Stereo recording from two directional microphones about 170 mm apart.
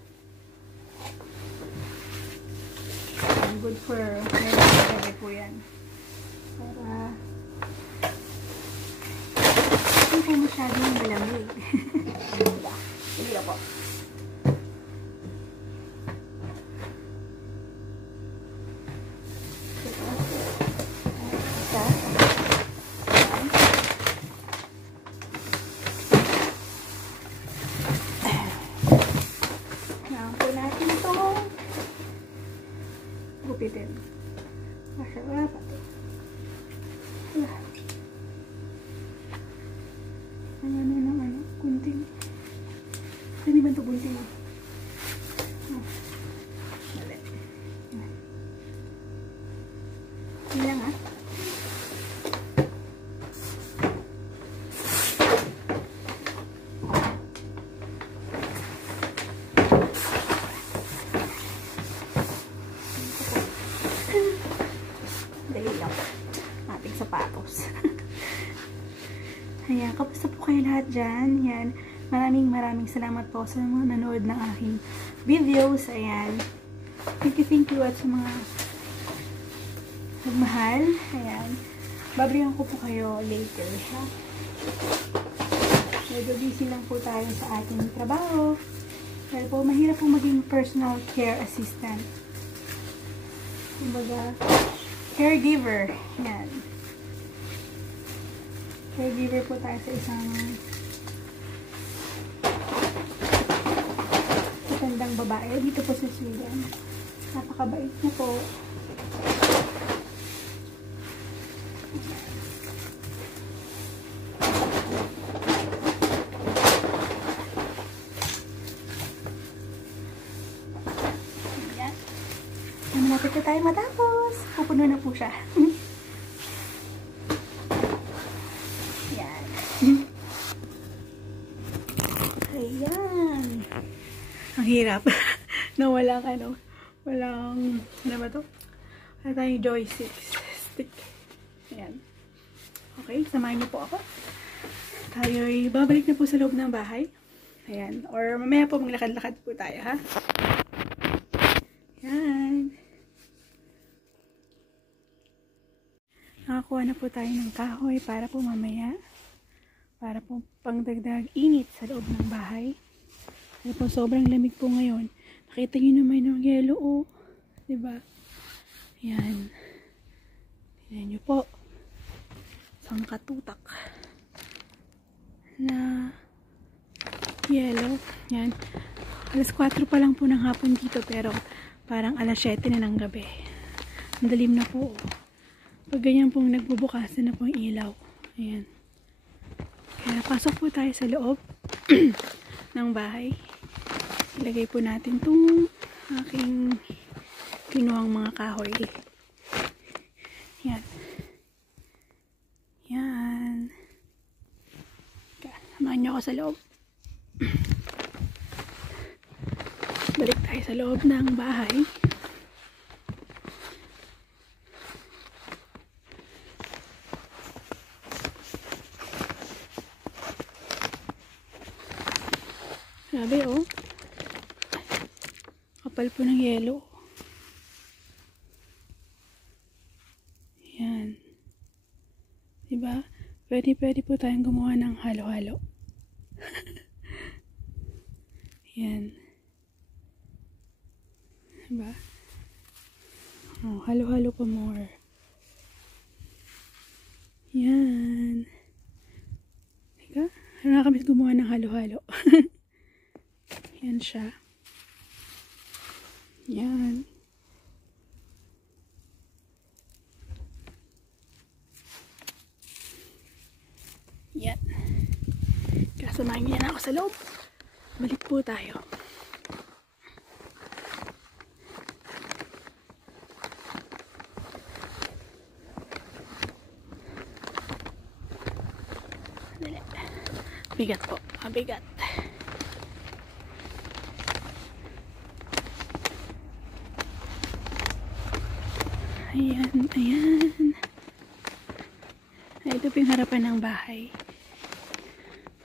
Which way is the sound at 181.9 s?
10° right (ahead or behind).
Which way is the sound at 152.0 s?
5° left (ahead or behind).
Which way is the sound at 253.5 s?
Centre (ahead or behind).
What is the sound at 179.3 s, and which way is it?
Speech, 10° right (ahead or behind).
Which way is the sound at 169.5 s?
5° right (ahead or behind).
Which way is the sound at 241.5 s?
Centre (ahead or behind).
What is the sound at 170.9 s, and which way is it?
Speech, 5° right (ahead or behind).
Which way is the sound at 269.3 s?
20° right (ahead or behind).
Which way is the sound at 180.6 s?
20° right (ahead or behind).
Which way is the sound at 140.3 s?
Centre (ahead or behind).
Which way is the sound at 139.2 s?
Centre (ahead or behind).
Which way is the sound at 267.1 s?
15° right (ahead or behind).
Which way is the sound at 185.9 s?
5° right (ahead or behind).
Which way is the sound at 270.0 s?
Centre (ahead or behind).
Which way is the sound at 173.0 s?
5° right (ahead or behind).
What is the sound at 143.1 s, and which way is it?
A woman's voice, centre (ahead or behind).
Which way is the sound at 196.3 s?
20° right (ahead or behind).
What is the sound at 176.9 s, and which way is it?
Typing, 20° right (ahead or behind).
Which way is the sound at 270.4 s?
15° right (ahead or behind).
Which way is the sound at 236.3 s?
Centre (ahead or behind).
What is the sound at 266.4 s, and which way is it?
Speech, centre (ahead or behind).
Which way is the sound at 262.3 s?
35° right (ahead or behind).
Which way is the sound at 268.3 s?
Centre (ahead or behind).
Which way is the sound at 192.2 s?
25° right (ahead or behind).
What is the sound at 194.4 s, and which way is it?
Speech, centre (ahead or behind).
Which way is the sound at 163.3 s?
15° right (ahead or behind).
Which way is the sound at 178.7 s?
Centre (ahead or behind).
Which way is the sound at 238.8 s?
Centre (ahead or behind).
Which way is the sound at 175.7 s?
5° right (ahead or behind).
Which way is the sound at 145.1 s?
Centre (ahead or behind).